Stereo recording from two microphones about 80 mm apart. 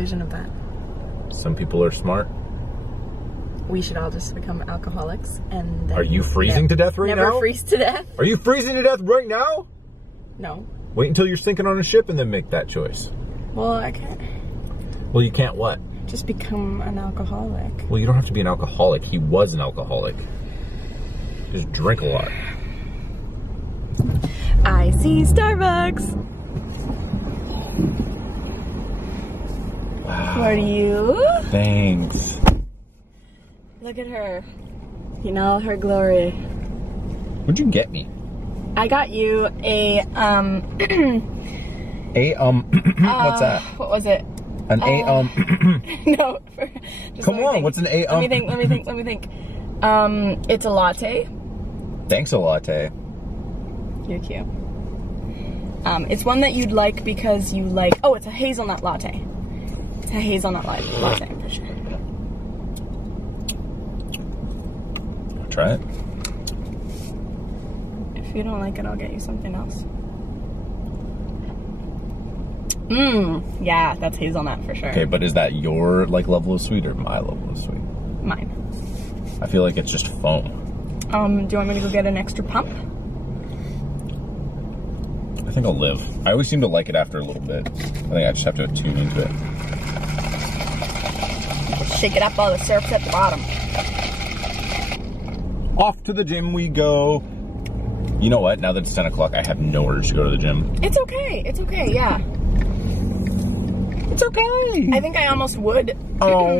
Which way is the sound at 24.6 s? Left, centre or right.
Centre.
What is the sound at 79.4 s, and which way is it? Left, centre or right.
Speech, left.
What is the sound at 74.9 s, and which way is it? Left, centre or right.
Speech, left.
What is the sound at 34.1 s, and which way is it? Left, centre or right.
A woman's voice, right.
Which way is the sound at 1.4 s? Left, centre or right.
Left.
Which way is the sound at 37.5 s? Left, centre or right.
Centre.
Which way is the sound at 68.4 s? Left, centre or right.
Centre.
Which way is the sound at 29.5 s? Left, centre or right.
Right.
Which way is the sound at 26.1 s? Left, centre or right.
Right.